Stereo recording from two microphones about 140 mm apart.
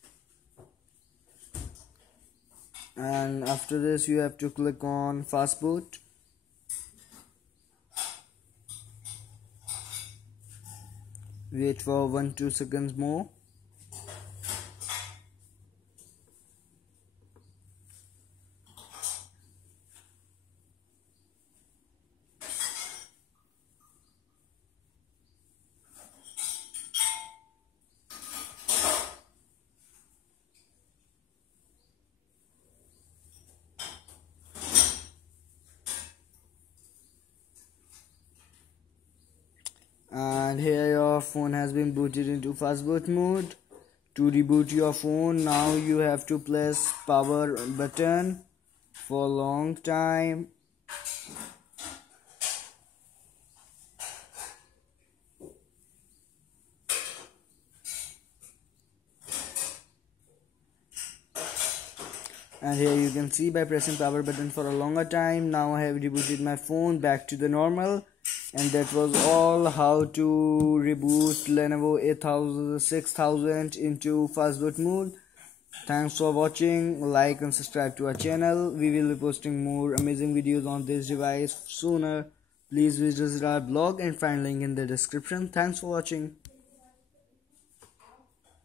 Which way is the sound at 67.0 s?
15° left (ahead or behind).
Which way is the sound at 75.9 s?
5° left (ahead or behind).